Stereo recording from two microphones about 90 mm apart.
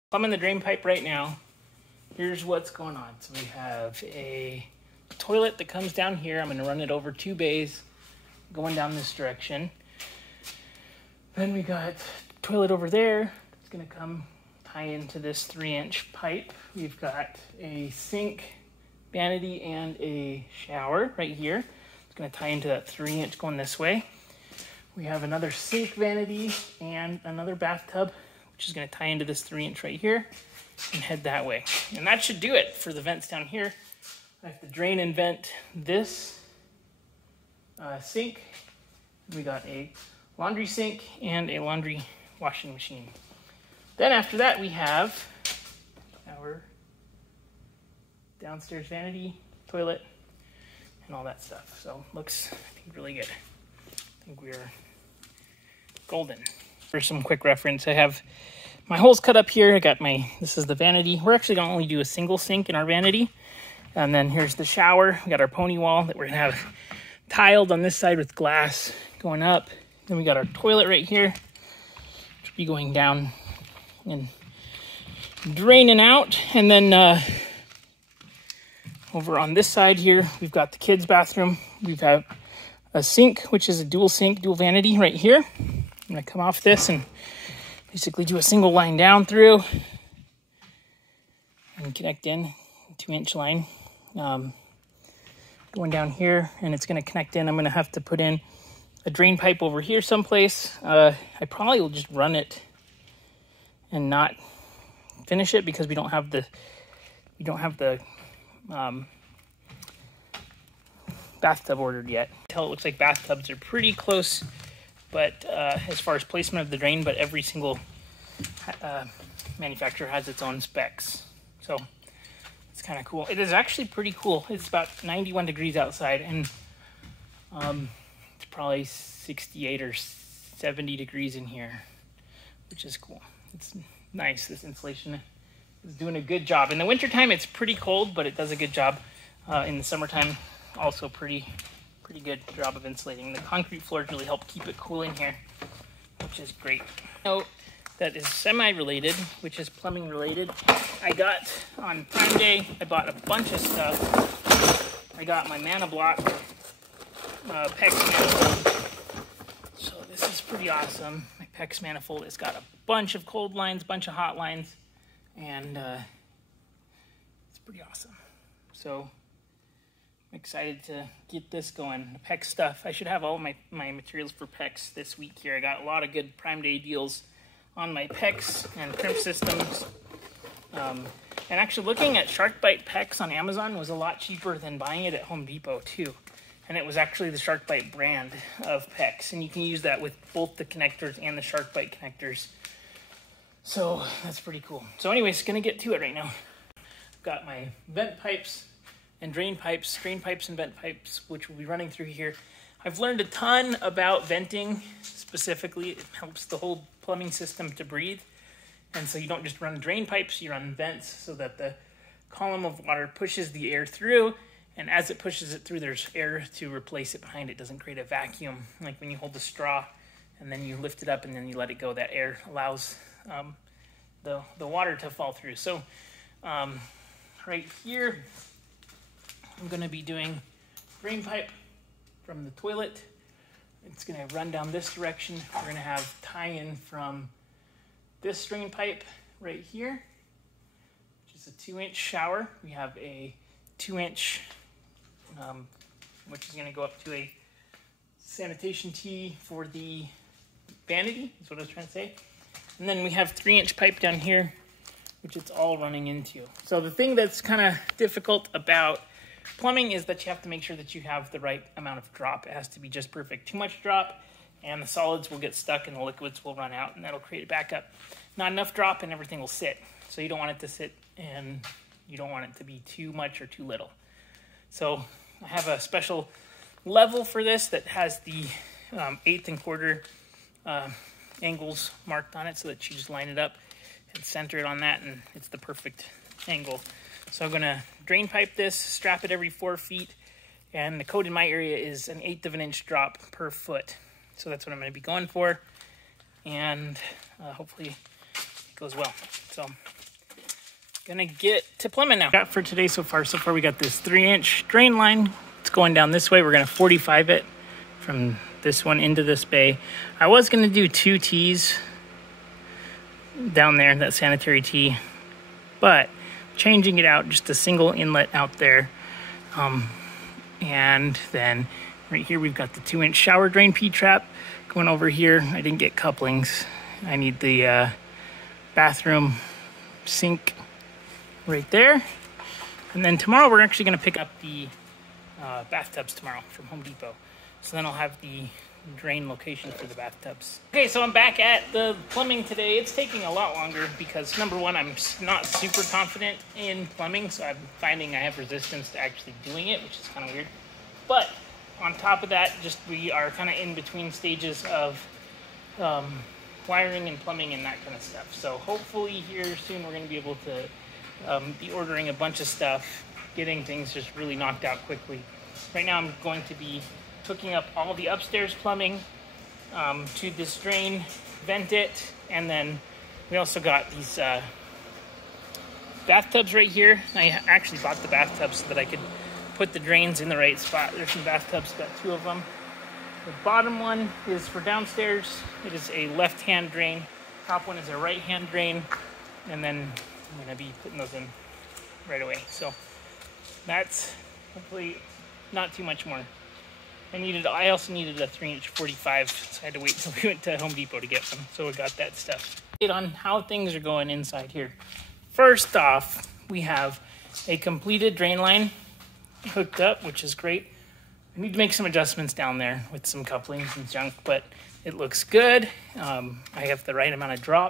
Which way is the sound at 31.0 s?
5° left (ahead or behind).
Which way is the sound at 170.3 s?
40° right (ahead or behind).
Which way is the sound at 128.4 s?
Centre (ahead or behind).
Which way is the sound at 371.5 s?
10° right (ahead or behind).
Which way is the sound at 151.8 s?
35° right (ahead or behind).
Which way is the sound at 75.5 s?
90° left.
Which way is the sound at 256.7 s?
45° right (ahead or behind).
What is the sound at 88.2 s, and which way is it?
Speech, 55° left (ahead or behind).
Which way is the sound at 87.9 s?
35° left (ahead or behind).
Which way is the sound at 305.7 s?
20° left (ahead or behind).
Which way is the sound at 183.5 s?
35° right (ahead or behind).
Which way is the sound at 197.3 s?
Centre (ahead or behind).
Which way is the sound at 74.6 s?
70° left (ahead or behind).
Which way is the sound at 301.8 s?
35° right (ahead or behind).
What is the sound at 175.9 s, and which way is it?
Speech, 35° right (ahead or behind).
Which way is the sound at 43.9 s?
10° right (ahead or behind).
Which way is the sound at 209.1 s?
10° right (ahead or behind).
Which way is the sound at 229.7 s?
5° left (ahead or behind).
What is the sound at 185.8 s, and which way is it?
Speech, 20° right (ahead or behind).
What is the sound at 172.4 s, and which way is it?
Speech, 25° right (ahead or behind).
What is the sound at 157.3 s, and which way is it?
Speech, 40° right (ahead or behind).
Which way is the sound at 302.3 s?
10° left (ahead or behind).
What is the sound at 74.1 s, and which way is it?
Speech, 65° left (ahead or behind).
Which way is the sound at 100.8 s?
70° left (ahead or behind).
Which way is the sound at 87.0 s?
15° left (ahead or behind).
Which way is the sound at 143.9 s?
Centre (ahead or behind).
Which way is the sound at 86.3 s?
50° left (ahead or behind).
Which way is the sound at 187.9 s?
35° right (ahead or behind).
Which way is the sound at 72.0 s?
70° left (ahead or behind).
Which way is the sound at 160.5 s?
45° right (ahead or behind).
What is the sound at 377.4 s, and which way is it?
Speech, 20° right (ahead or behind).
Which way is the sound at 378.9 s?
75° left (ahead or behind).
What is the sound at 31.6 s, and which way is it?
Speech, 10° right (ahead or behind).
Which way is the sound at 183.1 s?
20° right (ahead or behind).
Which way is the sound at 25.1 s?
10° left (ahead or behind).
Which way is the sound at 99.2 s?
75° left (ahead or behind).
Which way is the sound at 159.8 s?
65° right (ahead or behind).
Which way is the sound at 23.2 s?
10° right (ahead or behind).